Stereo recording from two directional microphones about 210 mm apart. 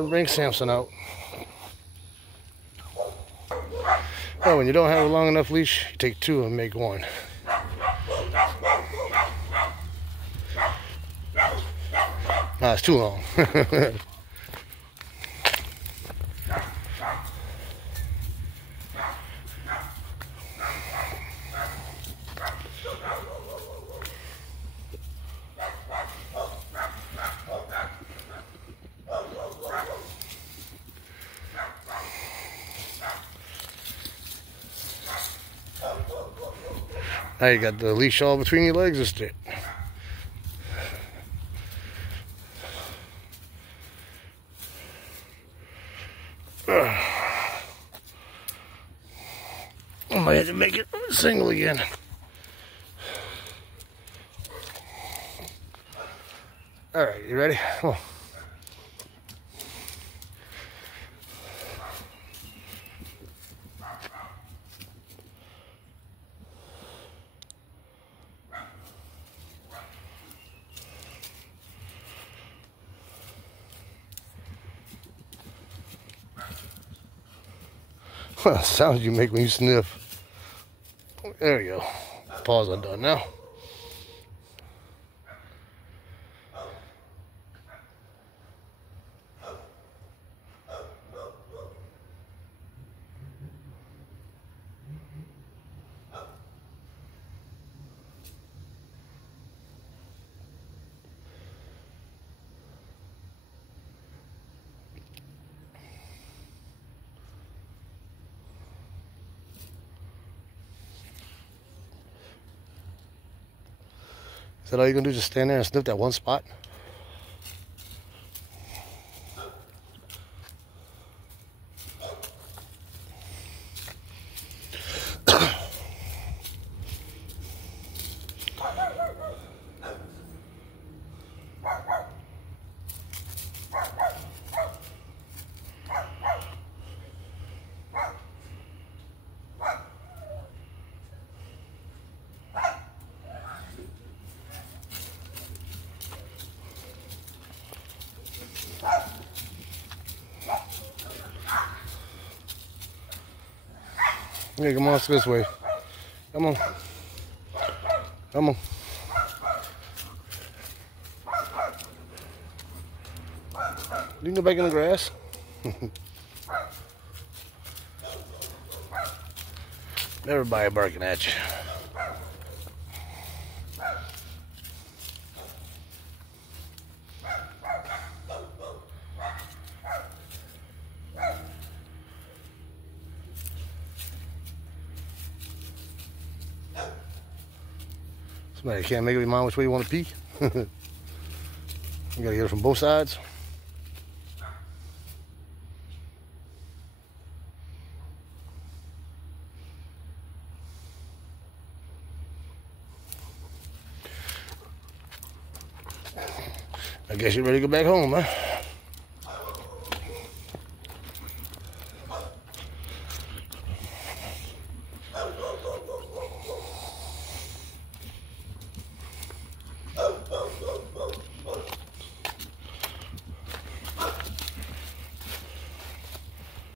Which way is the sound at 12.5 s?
5° left (ahead or behind).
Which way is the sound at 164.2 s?
Centre (ahead or behind).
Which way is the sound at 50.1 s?
25° left (ahead or behind).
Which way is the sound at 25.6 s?
30° left (ahead or behind).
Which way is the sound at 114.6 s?
5° left (ahead or behind).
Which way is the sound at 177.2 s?
35° right (ahead or behind).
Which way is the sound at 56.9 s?
5° right (ahead or behind).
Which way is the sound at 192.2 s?
Centre (ahead or behind).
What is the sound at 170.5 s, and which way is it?
Speech, 5° right (ahead or behind).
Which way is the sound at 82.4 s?
5° left (ahead or behind).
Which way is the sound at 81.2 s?
5° left (ahead or behind).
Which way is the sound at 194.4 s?
25° left (ahead or behind).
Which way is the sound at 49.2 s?
15° left (ahead or behind).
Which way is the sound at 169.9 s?
Centre (ahead or behind).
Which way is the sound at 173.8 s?
25° right (ahead or behind).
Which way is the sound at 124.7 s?
5° right (ahead or behind).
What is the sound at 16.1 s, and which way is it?
Dog, 5° right (ahead or behind).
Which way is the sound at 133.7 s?
50° right (ahead or behind).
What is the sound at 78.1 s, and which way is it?
Speech, 5° left (ahead or behind).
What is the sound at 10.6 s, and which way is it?
Dog, 20° left (ahead or behind).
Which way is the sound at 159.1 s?
40° right (ahead or behind).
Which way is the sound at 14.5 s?
Centre (ahead or behind).